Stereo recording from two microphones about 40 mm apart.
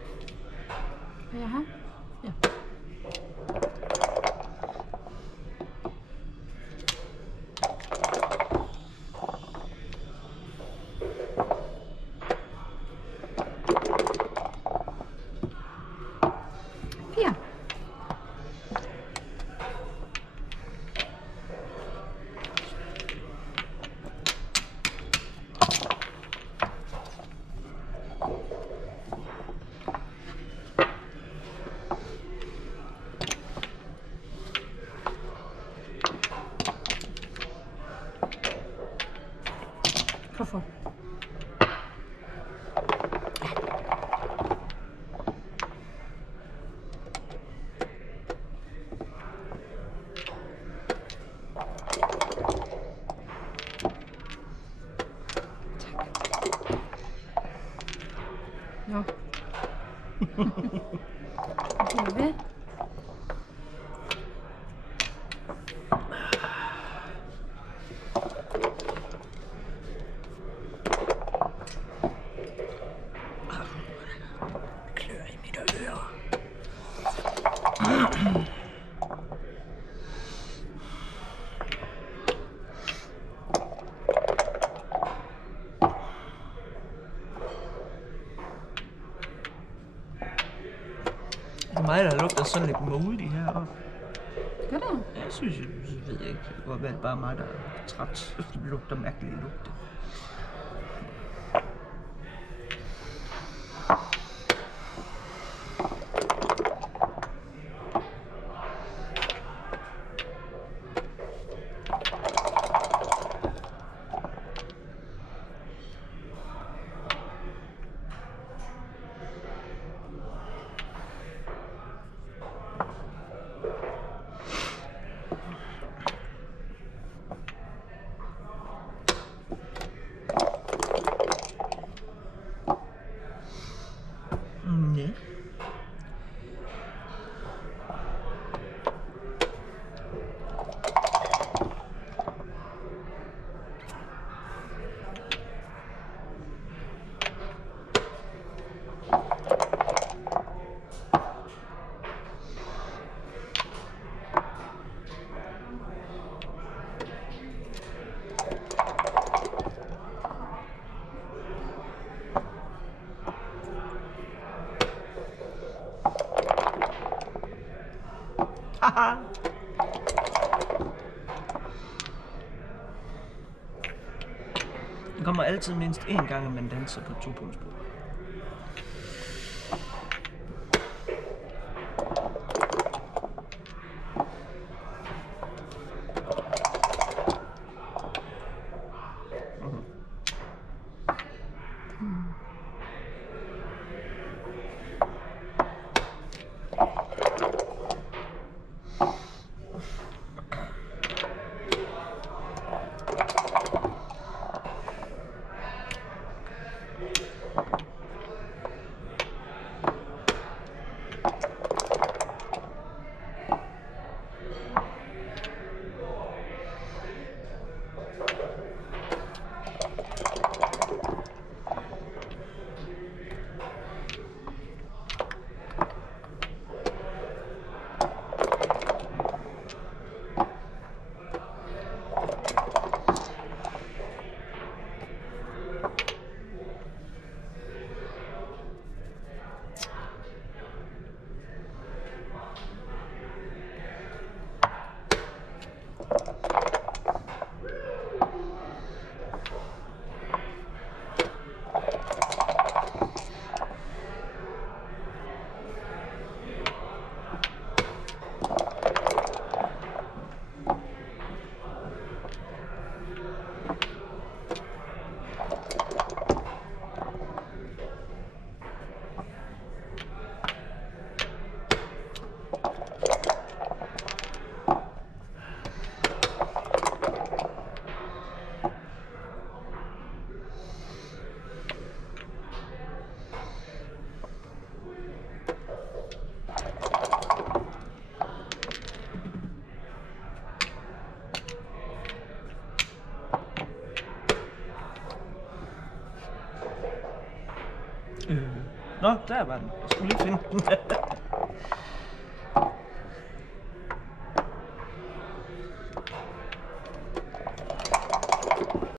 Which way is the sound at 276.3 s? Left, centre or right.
Centre.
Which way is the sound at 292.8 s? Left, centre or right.
Left.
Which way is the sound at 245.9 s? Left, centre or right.
Centre.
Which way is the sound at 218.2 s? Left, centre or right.
Left.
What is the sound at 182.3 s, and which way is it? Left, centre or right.
Typing, left.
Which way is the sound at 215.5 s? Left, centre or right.
Left.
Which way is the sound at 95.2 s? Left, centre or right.
Centre.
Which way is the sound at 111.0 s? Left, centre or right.
Centre.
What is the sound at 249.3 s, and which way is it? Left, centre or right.
Tick-tock, centre.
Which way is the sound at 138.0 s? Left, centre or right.
Left.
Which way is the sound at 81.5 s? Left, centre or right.
Left.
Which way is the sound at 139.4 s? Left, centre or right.
Centre.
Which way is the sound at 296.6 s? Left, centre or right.
Left.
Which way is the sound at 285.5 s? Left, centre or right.
Centre.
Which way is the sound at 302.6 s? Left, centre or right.
Centre.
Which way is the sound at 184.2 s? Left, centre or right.
Centre.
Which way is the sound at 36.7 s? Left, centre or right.
Left.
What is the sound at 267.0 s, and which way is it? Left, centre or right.
Clip-clop, left.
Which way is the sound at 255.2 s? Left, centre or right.
Left.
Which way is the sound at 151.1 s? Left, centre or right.
Centre.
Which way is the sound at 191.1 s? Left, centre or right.
Left.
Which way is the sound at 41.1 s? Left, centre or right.
Left.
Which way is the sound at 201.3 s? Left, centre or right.
Left.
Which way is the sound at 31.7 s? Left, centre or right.
Centre.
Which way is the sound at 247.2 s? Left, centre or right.
Left.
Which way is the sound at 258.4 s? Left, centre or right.
Centre.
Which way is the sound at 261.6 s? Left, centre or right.
Left.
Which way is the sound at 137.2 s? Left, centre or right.
Centre.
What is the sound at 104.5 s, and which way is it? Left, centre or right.
Chop, centre.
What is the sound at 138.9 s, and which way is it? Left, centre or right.
Chop, centre.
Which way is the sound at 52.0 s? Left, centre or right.
Centre.